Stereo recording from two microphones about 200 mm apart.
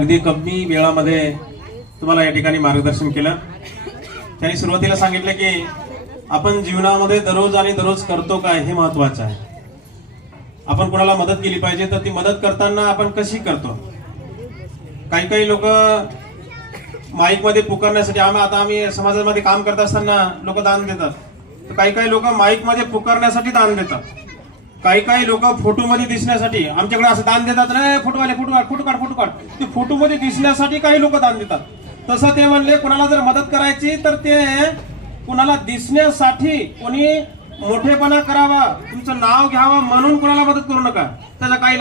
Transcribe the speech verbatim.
अगदी कमी वेळामध्ये तुम्हाला या ठिकाणी मार्गदर्शन केलं। त्यांनी सुरुवातीला सांगितलं की आपण जीवनामध्ये दररोज आणि दररोज करतो काय हे महत्त्वाचं आहे। आपण कोणाला मदत केली पाहिजे तर ती मदत करताना आपण कशी करतो। काही काही लोक माईक मध्ये पुकारण्यासाठी आम्ही आता आम्ही समाजामध्ये काम करत असताना लोक दान देतात, तर काही काही लोक माईक मध्ये पुकारण्यासाठी दान देतात, काही काही लोक फोटो मध्ये दिसण्यासाठी आमच्याकडे असं दान देतात ना, फोटोवाले फोटो काढ फोटो काढ फोटो काढ ते फोटो मध्ये दिसण्यासाठी काही लोक दान देतात। तसं ते म्हणले कोणाला जर मदत करायची तर ते कोणाला दिसण्यासाठी कोणी मोठेपणा करावा, तुमचं नाव घ्यावं म्हणून कोणाला मदत करू नका। त्याचा काही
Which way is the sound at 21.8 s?
50° right (ahead or behind).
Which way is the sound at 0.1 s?
50° right (ahead or behind).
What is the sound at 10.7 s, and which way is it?
A man's voice, 45° right (ahead or behind).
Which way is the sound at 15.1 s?
50° right (ahead or behind).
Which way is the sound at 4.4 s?
50° right (ahead or behind).